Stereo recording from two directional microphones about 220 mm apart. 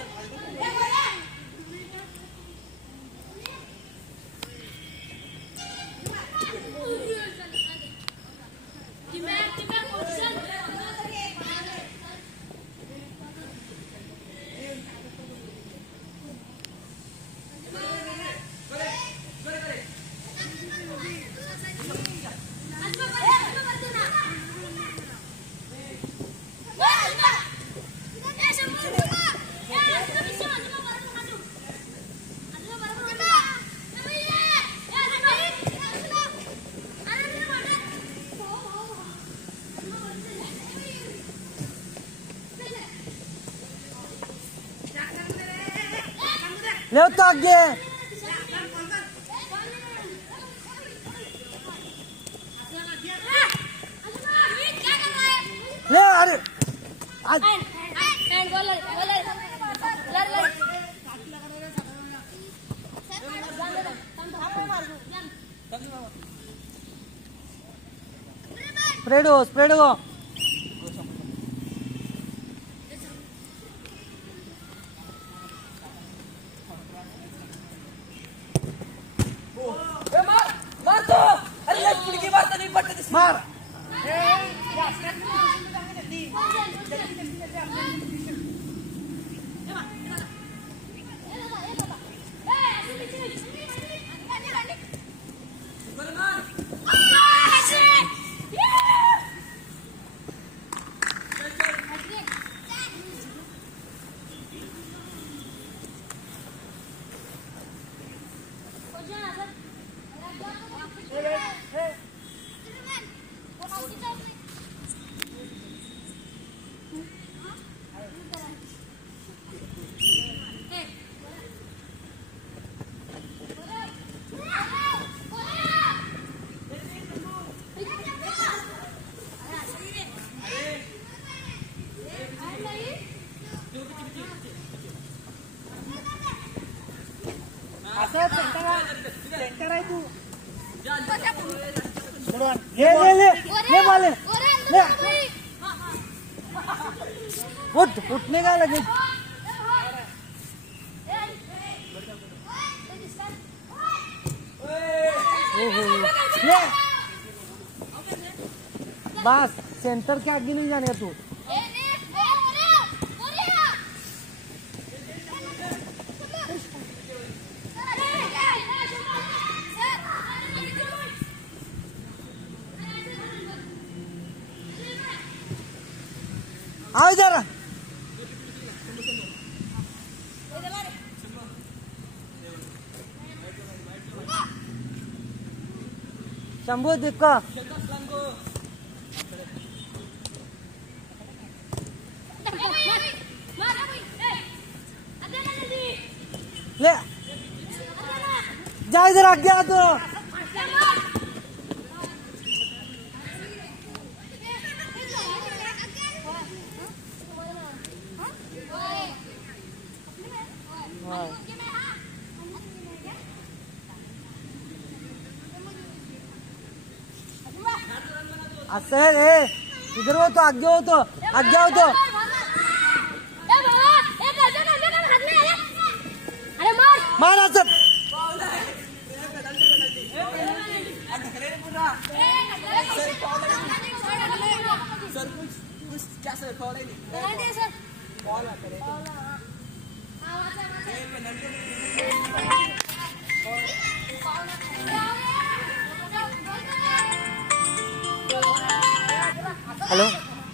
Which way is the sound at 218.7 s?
20° left (ahead or behind).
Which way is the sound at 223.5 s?
25° right (ahead or behind).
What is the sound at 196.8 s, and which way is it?
Speech, 20° left (ahead or behind).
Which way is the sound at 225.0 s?
35° right (ahead or behind).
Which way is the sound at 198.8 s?
20° left (ahead or behind).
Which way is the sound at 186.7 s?
15° left (ahead or behind).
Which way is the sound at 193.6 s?
30° right (ahead or behind).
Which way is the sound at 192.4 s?
30° right (ahead or behind).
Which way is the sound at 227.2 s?
25° left (ahead or behind).